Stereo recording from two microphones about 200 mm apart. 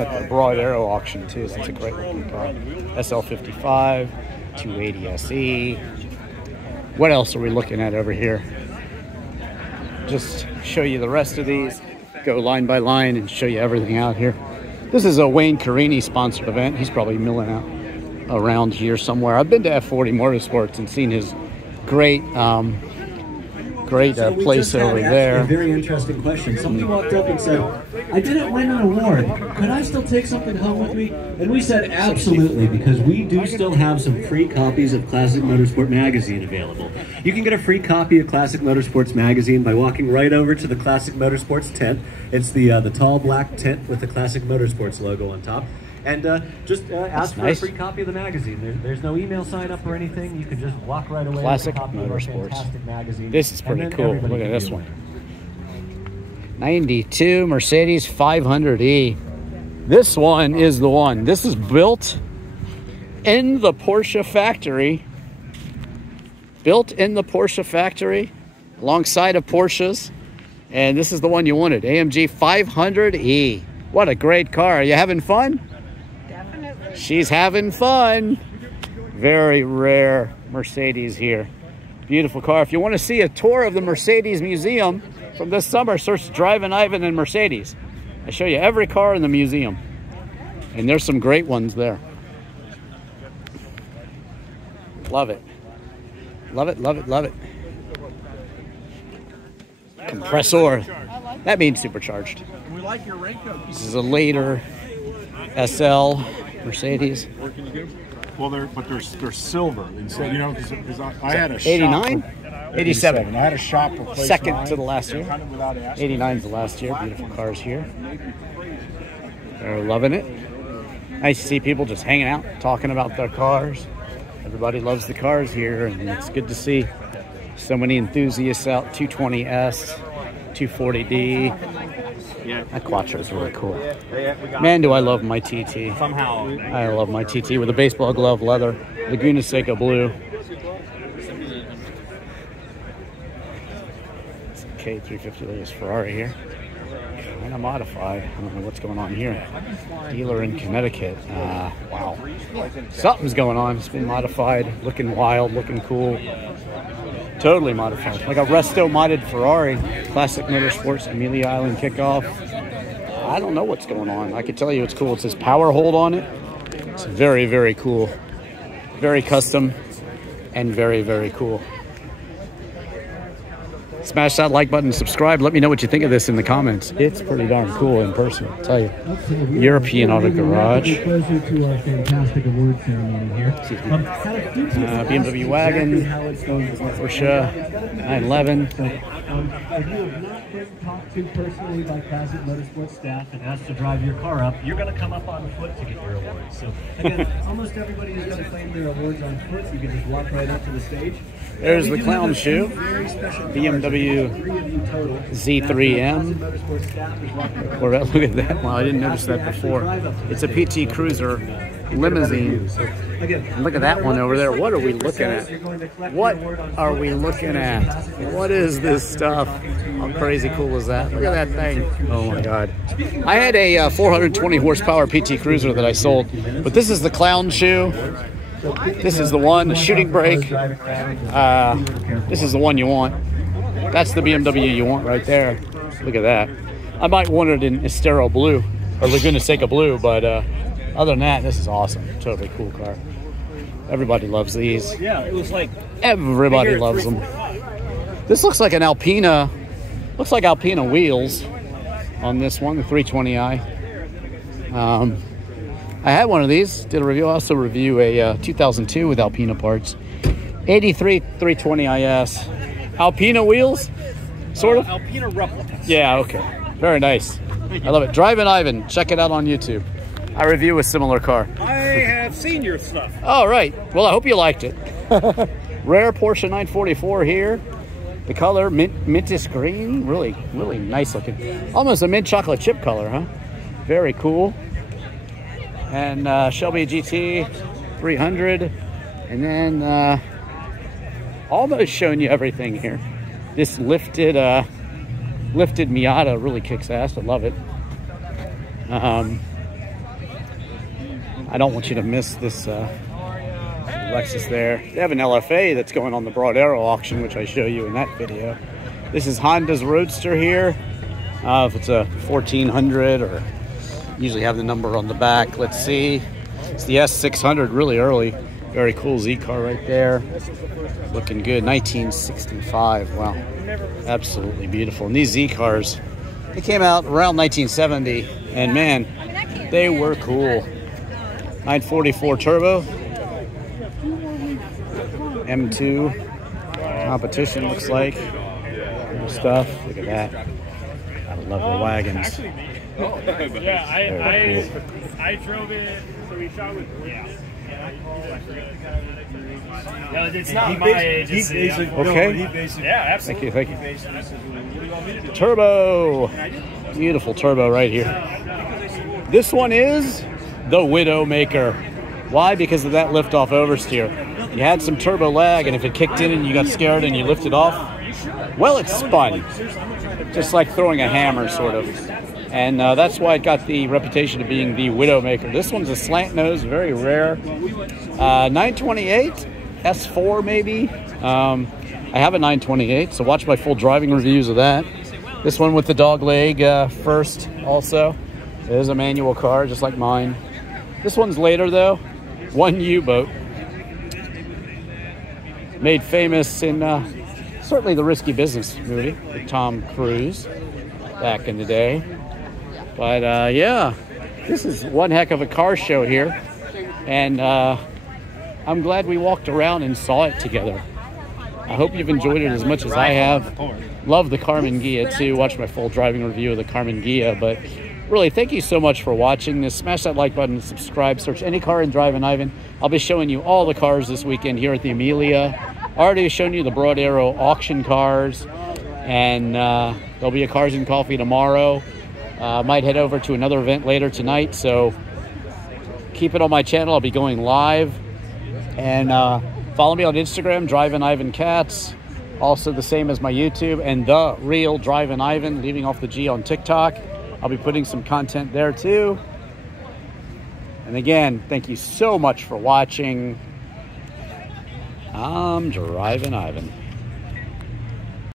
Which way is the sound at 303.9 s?
5° left (ahead or behind).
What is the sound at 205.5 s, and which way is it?
Speech, centre (ahead or behind).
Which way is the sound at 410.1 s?
Centre (ahead or behind).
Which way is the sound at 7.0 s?
5° right (ahead or behind).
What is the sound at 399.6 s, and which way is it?
Speech, 5° left (ahead or behind).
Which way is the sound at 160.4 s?
15° right (ahead or behind).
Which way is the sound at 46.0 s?
60° right (ahead or behind).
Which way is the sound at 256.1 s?
10° right (ahead or behind).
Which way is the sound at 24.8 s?
65° right (ahead or behind).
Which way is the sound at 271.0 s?
5° right (ahead or behind).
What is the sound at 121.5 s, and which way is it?
Speech, centre (ahead or behind).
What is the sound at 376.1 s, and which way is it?
Speech, centre (ahead or behind).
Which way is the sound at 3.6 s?
10° right (ahead or behind).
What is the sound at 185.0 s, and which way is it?
Speech, centre (ahead or behind).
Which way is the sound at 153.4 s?
Centre (ahead or behind).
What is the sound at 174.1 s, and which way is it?
Speech, centre (ahead or behind).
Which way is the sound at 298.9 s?
5° right (ahead or behind).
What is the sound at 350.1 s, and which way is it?
Speech, 50° right (ahead or behind).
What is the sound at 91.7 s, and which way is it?
Speech, 10° right (ahead or behind).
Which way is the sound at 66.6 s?
5° left (ahead or behind).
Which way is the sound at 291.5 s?
5° right (ahead or behind).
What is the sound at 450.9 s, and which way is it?
Speech, 10° left (ahead or behind).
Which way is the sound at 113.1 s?
40° left (ahead or behind).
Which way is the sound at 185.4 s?
10° right (ahead or behind).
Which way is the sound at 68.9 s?
Centre (ahead or behind).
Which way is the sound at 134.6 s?
Centre (ahead or behind).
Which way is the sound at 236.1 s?
5° left (ahead or behind).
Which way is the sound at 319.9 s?
15° right (ahead or behind).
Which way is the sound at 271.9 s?
60° right (ahead or behind).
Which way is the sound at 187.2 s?
5° right (ahead or behind).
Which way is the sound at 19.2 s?
5° left (ahead or behind).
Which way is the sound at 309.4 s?
Centre (ahead or behind).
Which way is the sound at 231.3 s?
10° left (ahead or behind).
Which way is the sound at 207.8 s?
10° left (ahead or behind).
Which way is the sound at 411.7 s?
5° right (ahead or behind).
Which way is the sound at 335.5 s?
15° left (ahead or behind).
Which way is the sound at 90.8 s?
Centre (ahead or behind).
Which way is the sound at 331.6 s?
5° left (ahead or behind).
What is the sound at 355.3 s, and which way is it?
Speech, 5° left (ahead or behind).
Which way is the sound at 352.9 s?
40° right (ahead or behind).